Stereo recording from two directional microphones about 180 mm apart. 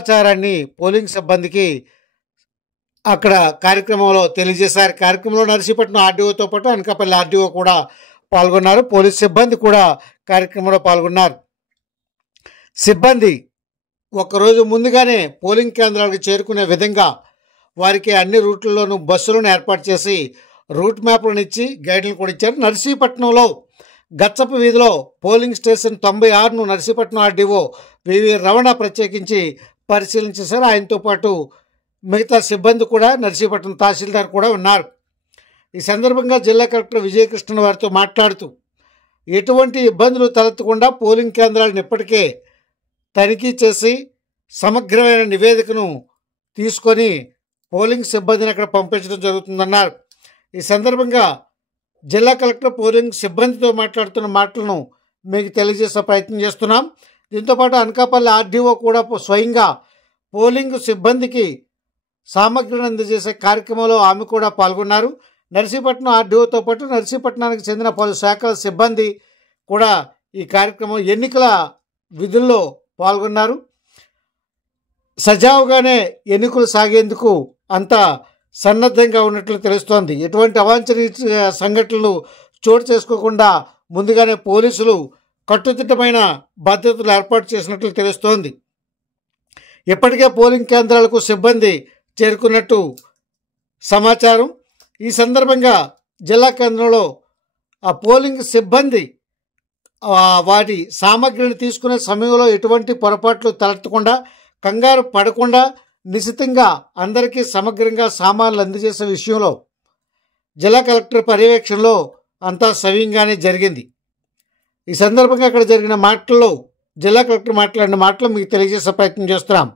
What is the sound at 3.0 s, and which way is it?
Speech, 45° left (ahead or behind).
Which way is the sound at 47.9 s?
30° left (ahead or behind).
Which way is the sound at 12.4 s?
40° left (ahead or behind).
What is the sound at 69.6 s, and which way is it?
Speech, 30° left (ahead or behind).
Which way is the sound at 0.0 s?
50° left (ahead or behind).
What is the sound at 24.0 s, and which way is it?
A man's voice, 40° left (ahead or behind).